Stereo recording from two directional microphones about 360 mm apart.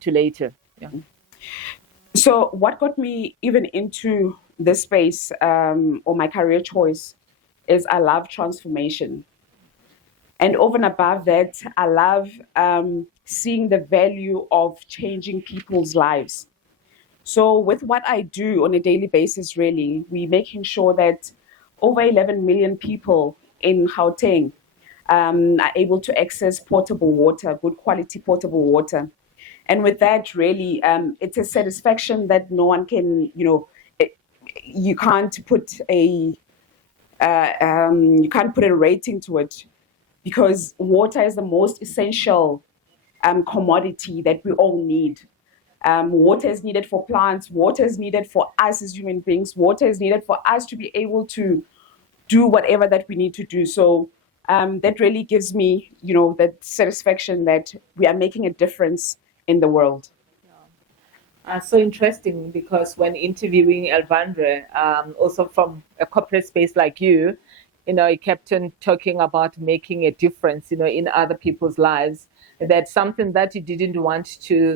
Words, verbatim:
to later. Yeah. So what got me even into this space um, or my career choice is I love transformation. And over and above that, I love um, seeing the value of changing people's lives. So with what I do on a daily basis, really, we're making sure that over eleven million people in Gauteng um, are able to access potable water, good quality potable water. And with that, really, um, it's a satisfaction that no one can, you know, it, you can't put a, uh, um, you can't put a rating to it, because water is the most essential um, commodity that we all need. Um, water is needed for plants, water is needed for us as human beings, water is needed for us to be able to do whatever that we need to do. So um, that really gives me, you know, that satisfaction that we are making a difference in the world. Yeah. Uh, so interesting, because when interviewing Elvandre, um, also from a corporate space like you, you know, he kept on talking about making a difference, you know, in other people's lives. That's something that he didn't want to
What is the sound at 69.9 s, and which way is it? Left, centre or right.
Speech, right.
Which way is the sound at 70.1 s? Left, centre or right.
Centre.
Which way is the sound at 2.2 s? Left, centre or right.
Centre.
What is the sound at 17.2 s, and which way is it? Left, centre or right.
Speech, centre.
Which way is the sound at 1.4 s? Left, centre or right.
Centre.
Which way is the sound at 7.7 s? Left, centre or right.
Centre.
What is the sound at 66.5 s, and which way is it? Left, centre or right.
Speech, centre.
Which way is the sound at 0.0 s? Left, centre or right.
Centre.